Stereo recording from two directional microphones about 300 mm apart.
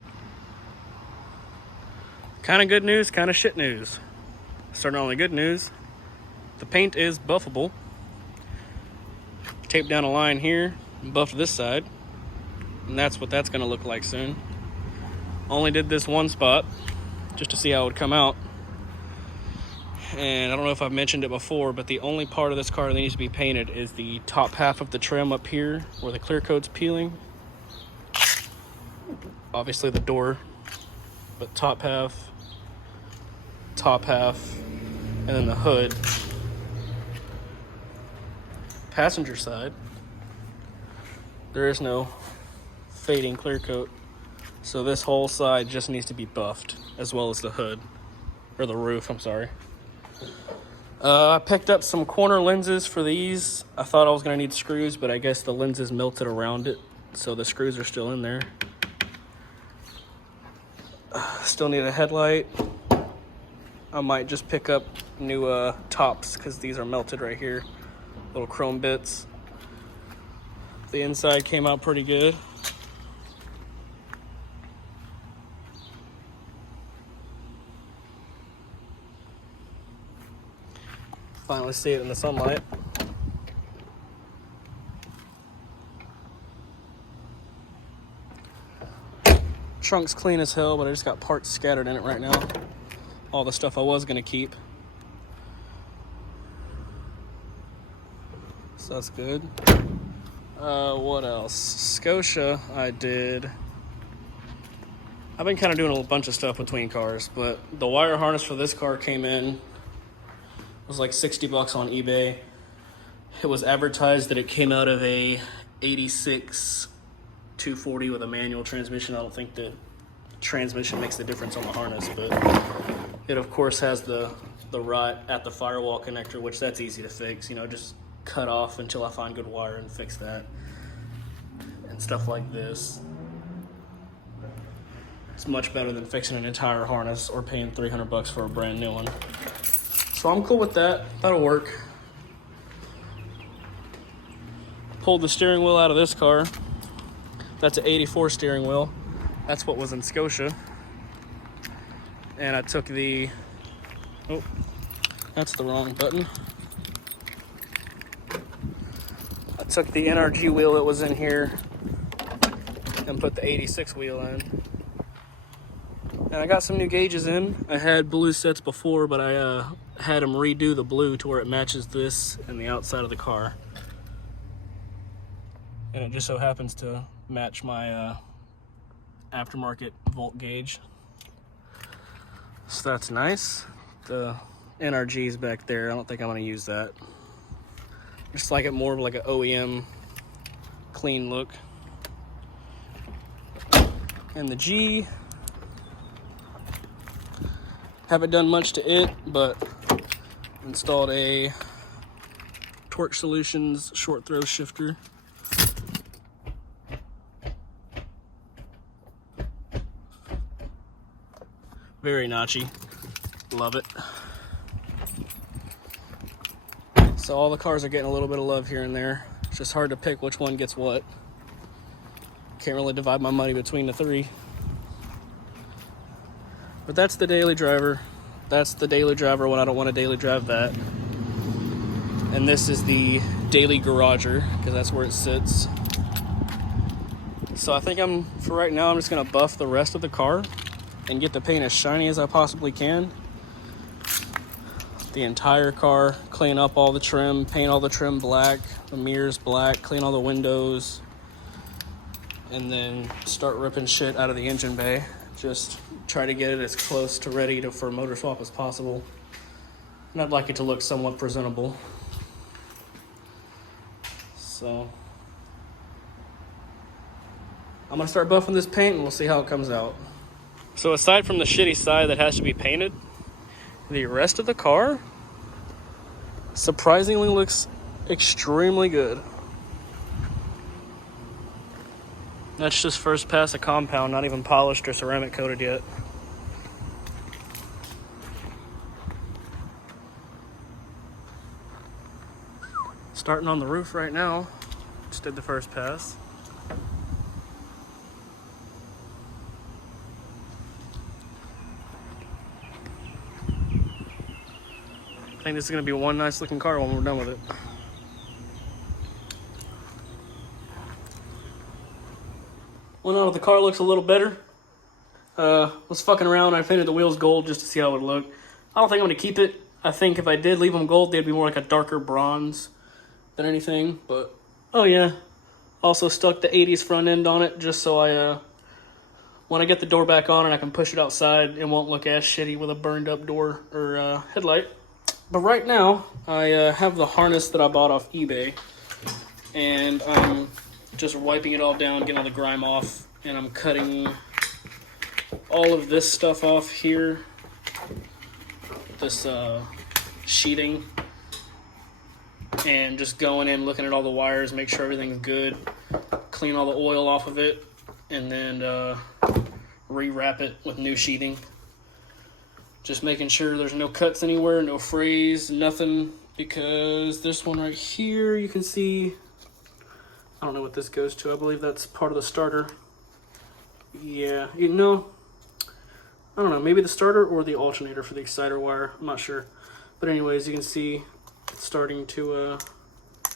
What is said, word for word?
Kind of good news, kind of shit news. Starting on the good news, the paint is buffable. Tape down a line here, buff this side, and that's what that's going to look like soon. Only did this one spot just to see how it would come out. And I don't know if I've mentioned it before, but the only part of this car that needs to be painted is the top half of the trim up here where the clear coat's peeling. Obviously the door, but top half, top half, and then the hood. Passenger side, there is no fading clear coat, so this whole side just needs to be buffed, as well as the hood, or the roof, I'm sorry. Uh, I picked up some corner lenses for these. I thought I was going to need screws, but I guess the lenses melted around it, so the screws are still in there. Uh, still need a headlight. I might just pick up new uh, tops because these are melted right here. Little chrome bits. The inside came out pretty good. Finally see it in the sunlight. Trunk's clean as hell, but I just got parts scattered in it right now. All the stuff I was gonna keep. So that's good. Uh, what else? Scotia, I did. I've been kind of doing a bunch of stuff between cars, but the wire harness for this car came in. It was like sixty bucks on eBay. It was advertised that it came out of a eighty-six two forty with a manual transmission. I don't think the transmission makes the difference on the harness, but it of course has the the rot at the firewall connector, which that's easy to fix. You know, just cut off until I find good wire and fix that and stuff like this. It's much better than fixing an entire harness or paying three hundred bucks for a brand new one. So I'm cool with that. That'll work. Pulled the steering wheel out of this car. That's an eighty-four steering wheel. That's what was in Scotia. And I took the, oh, that's the wrong button. I took the N R G wheel that was in here and put the eighty-six wheel in. And I got some new gauges in. I had blue sets before, but I uh, had them redo the blue to where it matches this and the outside of the car. And it just so happens to match my uh, aftermarket volt gauge. So that's nice. The N R G's back there. I don't think I'm gonna use that. Just like it more of like an O E M clean look. And the G, haven't done much to it, but installed a Torque Solutions short throw shifter. Very notchy. Love it. So all the cars are getting a little bit of love here and there. It's just hard to pick which one gets what. Can't really divide my money between the three. But that's the daily driver. That's the daily driver when I don't want to daily drive that. And this is the daily garager, because that's where it sits. So I think I'm, for right now, I'm just going to buff the rest of the car and get the paint as shiny as I possibly can. The entire car, clean up all the trim, paint all the trim black, the mirrors black, clean all the windows, and then start ripping shit out of the engine bay. Just try to get it as close to ready to, for motor swap as possible. And I'd like it to look somewhat presentable. So I'm gonna start buffing this paint and we'll see how it comes out. So aside from the shitty side that has to be painted, the rest of the car surprisingly looks extremely good. That's just first pass of compound, not even polished or ceramic coated yet. Starting on the roof right now. Just did the first pass. I think this is going to be one nice looking car when we're done with it. Well, now the car looks a little better. Uh, was fucking around. I painted the wheels gold just to see how it would look. I don't think I'm going to keep it. I think if I did leave them gold, they'd be more like a darker bronze than anything. But, oh yeah. Also stuck the eighties front end on it just so I, uh, when I get the door back on and I can push it outside, it won't look as shitty with a burned up door or uh, headlight. But right now, I uh, have the harness that I bought off eBay. And I'm just wiping it all down, getting all the grime off, and I'm cutting all of this stuff off here, this uh, sheeting, and just going in, looking at all the wires, make sure everything's good, clean all the oil off of it, and then uh, rewrap it with new sheeting. Just making sure there's no cuts anywhere, no frays, nothing, because this one right here, you can see, I don't know what this goes to. I believe that's part of the starter. Yeah, you know, I don't know, maybe the starter or the alternator for the exciter wire. I'm not sure. But anyways, you can see it's starting to uh,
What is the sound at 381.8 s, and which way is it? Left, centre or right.
Speech, centre.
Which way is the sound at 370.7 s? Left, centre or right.
Centre.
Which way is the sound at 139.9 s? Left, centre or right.
Centre.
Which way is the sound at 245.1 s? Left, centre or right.
Left.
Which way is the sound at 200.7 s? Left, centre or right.
Centre.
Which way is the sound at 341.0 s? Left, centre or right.
Centre.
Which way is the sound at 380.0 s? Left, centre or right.
Centre.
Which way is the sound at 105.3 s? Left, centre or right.
Centre.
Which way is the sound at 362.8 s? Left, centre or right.
Centre.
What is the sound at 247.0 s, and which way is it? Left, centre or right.
Speech, centre.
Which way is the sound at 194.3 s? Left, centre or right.
Centre.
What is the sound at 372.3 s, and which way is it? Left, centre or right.
Speech, left.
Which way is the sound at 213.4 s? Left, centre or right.
Centre.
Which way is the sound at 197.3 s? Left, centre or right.
Centre.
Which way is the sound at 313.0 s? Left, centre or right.
Centre.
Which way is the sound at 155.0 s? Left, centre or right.
Centre.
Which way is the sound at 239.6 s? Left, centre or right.
Centre.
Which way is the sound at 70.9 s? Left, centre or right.
Centre.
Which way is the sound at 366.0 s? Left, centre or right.
Centre.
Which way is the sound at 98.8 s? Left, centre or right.
Centre.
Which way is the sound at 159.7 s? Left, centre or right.
Centre.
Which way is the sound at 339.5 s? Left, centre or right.
Left.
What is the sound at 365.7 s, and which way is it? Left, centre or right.
Speech, left.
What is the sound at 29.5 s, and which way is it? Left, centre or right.
Speech, centre.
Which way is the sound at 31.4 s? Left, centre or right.
Centre.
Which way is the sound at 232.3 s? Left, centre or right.
Centre.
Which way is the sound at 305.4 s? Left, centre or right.
Centre.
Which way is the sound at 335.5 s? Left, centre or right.
Centre.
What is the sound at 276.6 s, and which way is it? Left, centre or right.
Speech, centre.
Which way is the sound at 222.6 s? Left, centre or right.
Centre.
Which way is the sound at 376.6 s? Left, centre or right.
Centre.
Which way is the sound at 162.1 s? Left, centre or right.
Centre.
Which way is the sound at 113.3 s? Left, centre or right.
Centre.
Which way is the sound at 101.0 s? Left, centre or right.
Centre.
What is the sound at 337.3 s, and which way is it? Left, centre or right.
Speech, centre.